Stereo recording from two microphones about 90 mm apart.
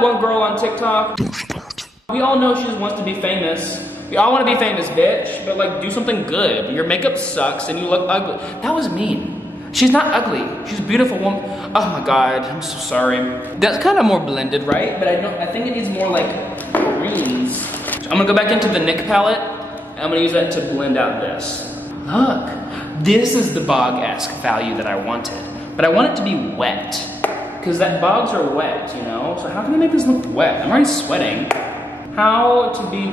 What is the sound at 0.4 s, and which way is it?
A man's voice, 15° left (ahead or behind).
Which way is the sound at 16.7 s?
20° left (ahead or behind).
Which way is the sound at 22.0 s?
15° left (ahead or behind).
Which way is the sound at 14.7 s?
15° left (ahead or behind).